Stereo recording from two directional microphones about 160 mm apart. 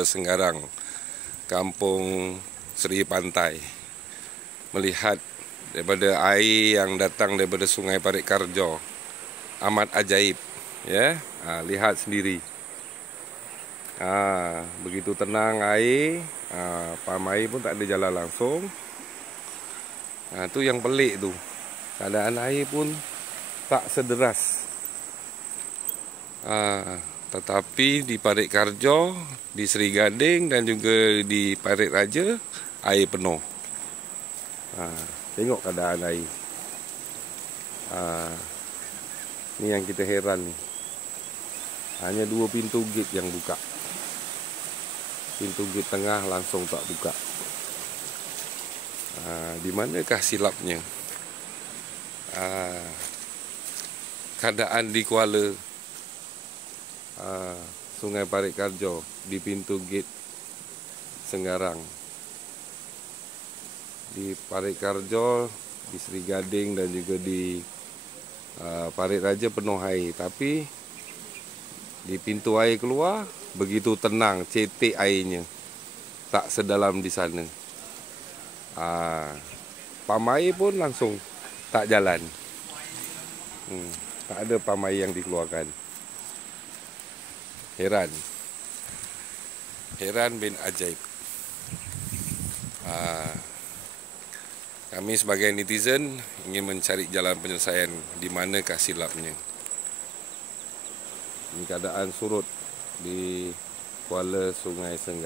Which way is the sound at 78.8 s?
5° right (ahead or behind).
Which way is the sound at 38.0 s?
15° left (ahead or behind).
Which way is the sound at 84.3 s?
5° left (ahead or behind).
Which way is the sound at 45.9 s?
30° left (ahead or behind).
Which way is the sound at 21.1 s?
Centre (ahead or behind).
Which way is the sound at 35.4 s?
15° left (ahead or behind).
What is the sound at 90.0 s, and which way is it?
Speech, 5° right (ahead or behind).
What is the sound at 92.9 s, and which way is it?
Speech, 5° right (ahead or behind).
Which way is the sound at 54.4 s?
5° right (ahead or behind).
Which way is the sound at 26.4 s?
10° right (ahead or behind).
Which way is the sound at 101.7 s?
5° left (ahead or behind).